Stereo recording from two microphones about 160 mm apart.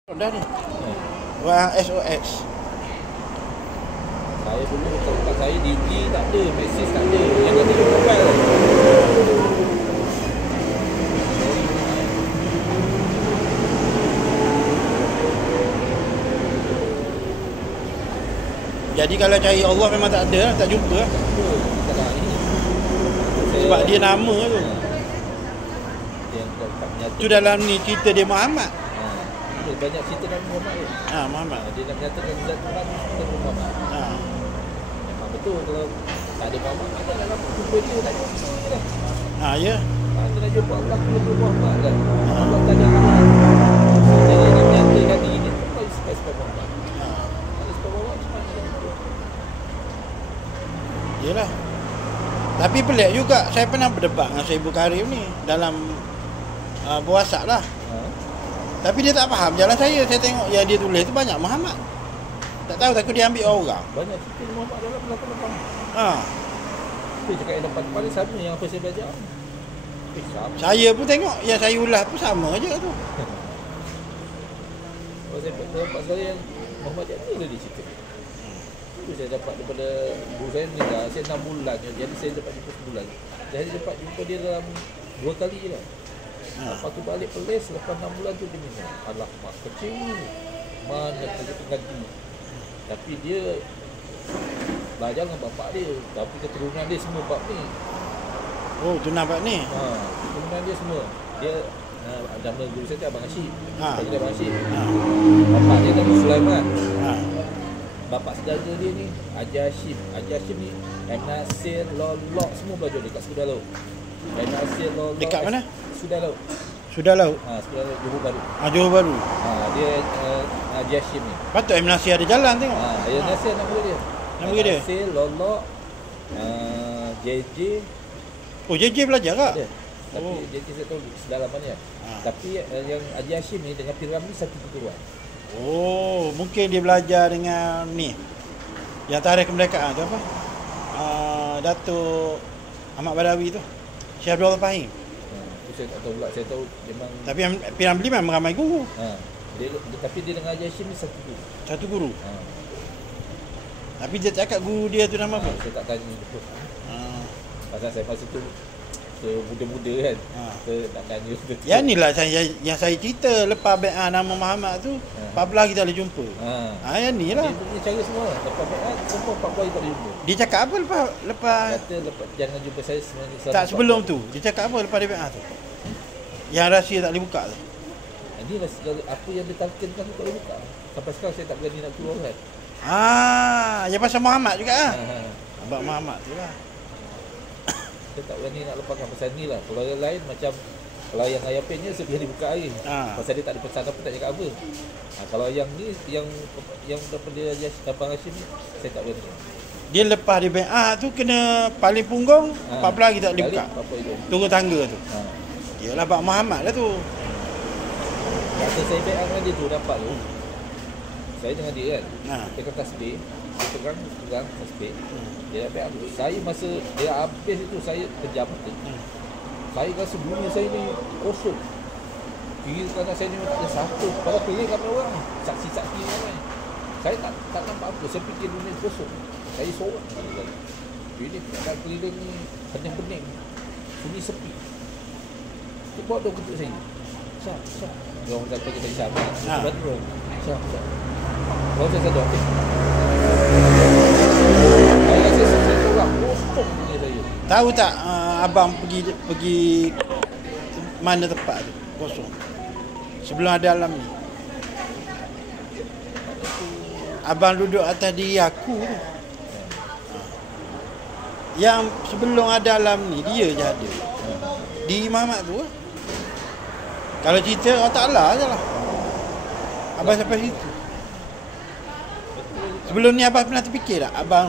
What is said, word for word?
Udah nih. Wah, S O S. Saya dulu tempat saya D G tak ada, Maxis tak ada. Yang ada di mobile. Jadi kalau cari Allah memang tak ada, tak jumpa. Sebab dia nama tu. Tu dalam ni cerita dia Muhammad. Ha, banyak cerita dalam Muhammad ni. Ha, Muhammad. Dia nak menyatakan zat Tuhan kita Muhammad. Ha. Memang betul kalau tak ada Muhammad ada dalam jumpa dia tak jumpa lah. Ha, ya. Ha, kita nak jumpa Allah perlu Muhammad kan. Ha. Allah tak ada anak. Jadi dia menyatakan diri dia tu kalau sebab Muhammad. Ha. Kalau sebab Muhammad cuma dia. Yalah. Tapi pelik juga, saya pernah berdebat dengan Syekh Ibu Karim ni dalam uh, berwasap lah. Ha? Tapi dia tak faham jalan saya. Saya tengok yang dia tulis tu banyak Muhammad. Tak tahu takut dia ambil orang. Banyak cerita Muhammad dalam belakang belakang. Ha. Dia cakap yang dapat paling sama yang apa saya belajar. Eh, saya pun tengok yang saya ulas pun sama je tu. Oh, saya dapat saya yang Muhammad Jamil dia cerita. Itu saya dapat daripada guru saya ni dah. Saya enam bulan je. Jadi saya dapat jumpa sebulan. Saya dapat jumpa dia dalam dua kali je lah. Ha. Lepas tu balik Perlis, lepas enam bulan tu dia minta. Alah, mak kecil mana kerja pengganti. Tapi dia belajar dengan bapak dia. Tapi keturunan dia semua bab ni. Oh, tu nampak ni? Ha, keturunan dia semua. Dia, uh, nama guru saya tu Abang Hashim. Ha. Dia Abang Hashim. Ha. Bapak dia nama Sulaiman. Ha. Bapak saudara dia ni Haji Hashim. Haji Hashim ni M. Nasir, Lolok semua belajar dekat Sudah Laut. M. Nasir, Lolok. Dekat mana? Sudah Laut. Sudah Laut? Ha, Sudah Laut, Johor Bahru. Ha, Johor Bahru. Ha, dia uh, Haji Hashim ni. Patut M. Nasir ada jalan tengok. Ha, M. Nasir nama dia. Nama dia? M. Nasir, Lolok, uh, J J. Oh, J J belajar tak? Ada. Tapi oh. J J saya tahu sedalaman dia. Ha. Tapi uh, yang Haji Hashim ni dengan Piramli satu keturunan. Oh, mungkin dia belajar dengan ni. Yang tarikh kemerdekaan tu apa? Uh, Datuk Ahmad Badawi tu. Syekh Abdul Fahim. Ha, tu saya tak tahu pula. Saya tahu memang. Tapi Piramli memang ramai guru. Ha. Dia, dia, tapi dia dengan Haji Hashim ni satu guru. Satu guru. Ha. Tapi dia cakap guru dia tu nama apa? Ha, saya tak tanya betul. Ha. Pasal saya masa tu muda-muda kan. Ha. Kita nak tanya. Yang inilah saya, yang saya cerita lepas bai'ah nama Muhammad tu, ha. empat belas kita boleh jumpa. Ha. Ha, yang ni lah. Dia punya cara semua. Lepas bai'ah semua empat belas kita boleh jumpa. Dia cakap apa lepas lepas kata lepas jangan jumpa saya sebenarnya. Tak sebelum tu. Dia cakap apa lepas dia bai'ah tu? Yang rahsia tak boleh buka tu. Ini lah segala apa yang dia talkinkan tu tak boleh buka. Sampai sekarang saya tak berani nak keluar kan. Ah, yang pasal Muhammad juga ah. Ha. Abang Muhammad tu lah. Saya tak berani nak lepaskan pasal ni lah. Kalau yang lain macam kalau yang ayapinnya saya biar dibuka air. Ha. Pasal dia tak ada pesan apa, tak cakap apa. Ha, kalau yang ni yang yang daripada Abang Hashim ni saya tak berani. Dia lepas dia bai'ah tu kena paling punggung ha. empat belas lagi tak dibuka. Turun tangga tu. Ha. Yalah Abang Muhammad lah tu. Masa saya bai'ah dengan dia tu dapat tu. Saya dengan dia kan. Ha. Dia kata tasbih. Dia pegang, pegang tasbih. Hmm. Dia dapat aku. Saya masa dia habis itu saya kejam mata. Hmm. Saya rasa dunia saya ni kosong. Kiri kanan saya ni ada satu. Kalau kiri ramai orang, saksi-saksi ramai. Saya tak tak nampak apa. Saya fikir dunia kosong. Saya seorang. Ini keadaan keliling ni hanya bening. Sunyi sepi. Dia bawa dua kutub saya. Syah, Syah. Dia orang kata kita Syah. Syah, Syah. Syah, Syah. Kalau saya sadar, okay. Saya rasa saya seorang kosong dunia saya. Tahu tak uh, abang pergi pergi mana tempat tu kosong sebelum ada alam ni? Abang duduk atas diri aku tu. Yang sebelum ada alam ni dia je ada. Diri Muhammad tu. Kalau cerita Allah Ta'ala je lah. Abang sampai situ. Sebelum ni abang pernah terfikir tak abang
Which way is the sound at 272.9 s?
5° left (ahead or behind).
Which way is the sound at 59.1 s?
Centre (ahead or behind).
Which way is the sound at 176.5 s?
10° left (ahead or behind).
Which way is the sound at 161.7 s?
10° left (ahead or behind).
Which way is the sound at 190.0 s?
35° left (ahead or behind).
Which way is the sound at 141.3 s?
10° left (ahead or behind).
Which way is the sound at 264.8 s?
10° left (ahead or behind).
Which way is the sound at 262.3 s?
10° left (ahead or behind).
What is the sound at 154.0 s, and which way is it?
Speech, 10° left (ahead or behind).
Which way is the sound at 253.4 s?
5° left (ahead or behind).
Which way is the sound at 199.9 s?
10° left (ahead or behind).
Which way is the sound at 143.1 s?
10° left (ahead or behind).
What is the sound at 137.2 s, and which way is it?
Speech, 10° left (ahead or behind).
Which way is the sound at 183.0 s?
15° left (ahead or behind).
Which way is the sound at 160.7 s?
40° left (ahead or behind).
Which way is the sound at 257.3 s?
10° left (ahead or behind).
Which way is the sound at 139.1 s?
10° left (ahead or behind).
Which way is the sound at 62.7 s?
5° left (ahead or behind).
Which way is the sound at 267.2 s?
10° left (ahead or behind).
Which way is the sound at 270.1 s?
10° left (ahead or behind).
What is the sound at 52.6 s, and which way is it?
Speech, 5° left (ahead or behind).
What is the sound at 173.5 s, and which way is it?
A man's voice, 10° left (ahead or behind).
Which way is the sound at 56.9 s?
Centre (ahead or behind).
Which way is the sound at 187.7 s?
10° left (ahead or behind).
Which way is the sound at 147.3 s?
10° left (ahead or behind).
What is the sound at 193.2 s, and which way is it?
Speech, 40° left (ahead or behind).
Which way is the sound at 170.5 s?
15° left (ahead or behind).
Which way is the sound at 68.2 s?
35° left (ahead or behind).